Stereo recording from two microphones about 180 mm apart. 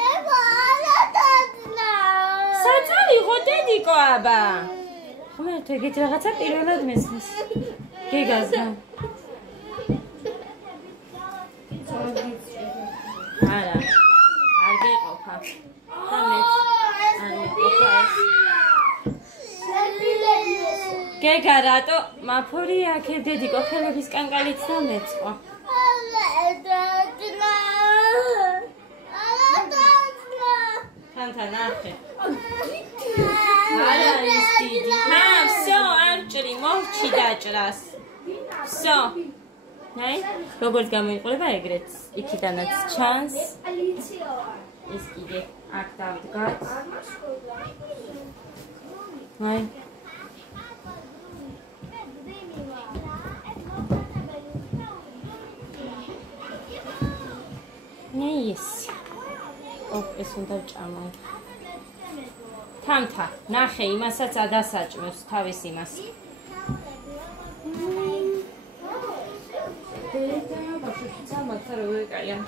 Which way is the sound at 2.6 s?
30° left (ahead or behind).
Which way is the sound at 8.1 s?
35° left (ahead or behind).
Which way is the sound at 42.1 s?
20° left (ahead or behind).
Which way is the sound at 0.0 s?
25° right (ahead or behind).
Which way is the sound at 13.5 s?
40° left (ahead or behind).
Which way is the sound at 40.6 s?
30° left (ahead or behind).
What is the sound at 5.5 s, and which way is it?
A woman's voice, 30° left (ahead or behind).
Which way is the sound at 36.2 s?
35° left (ahead or behind).